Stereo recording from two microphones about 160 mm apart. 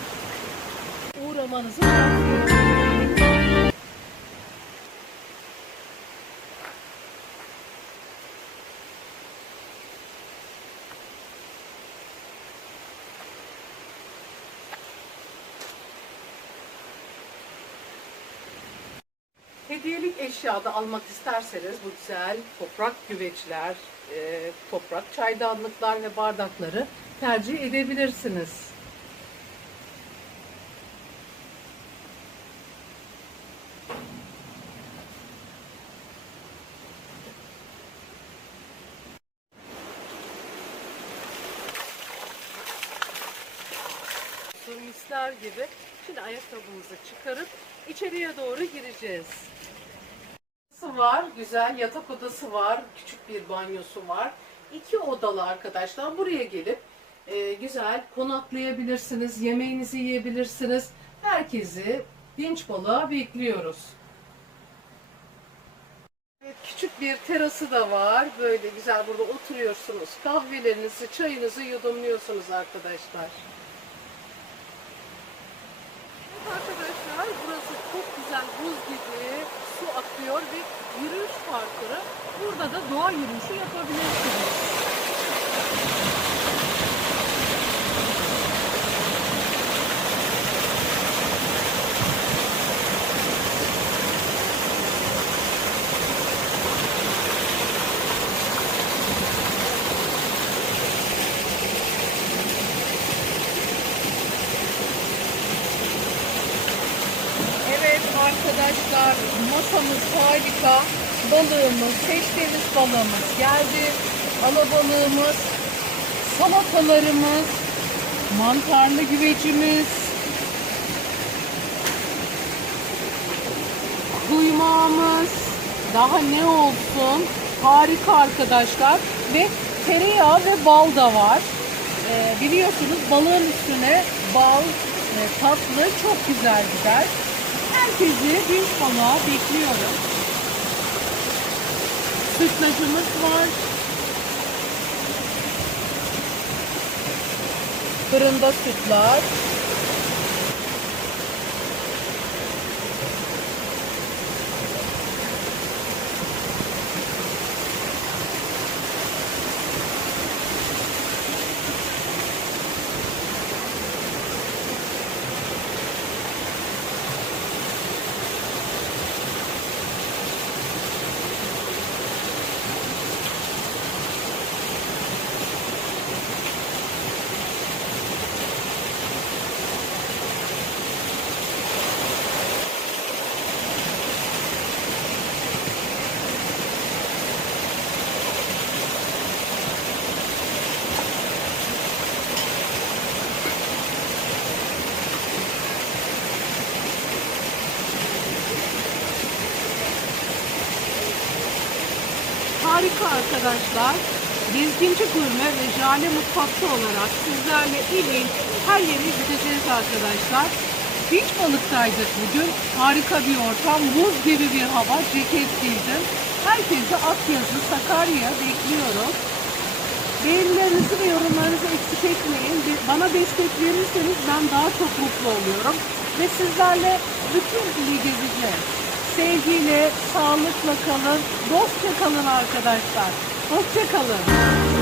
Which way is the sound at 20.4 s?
10° left (ahead or behind).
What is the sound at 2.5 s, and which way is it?
Music, centre (ahead or behind).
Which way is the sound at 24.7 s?
15° left (ahead or behind).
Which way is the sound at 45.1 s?
5° left (ahead or behind).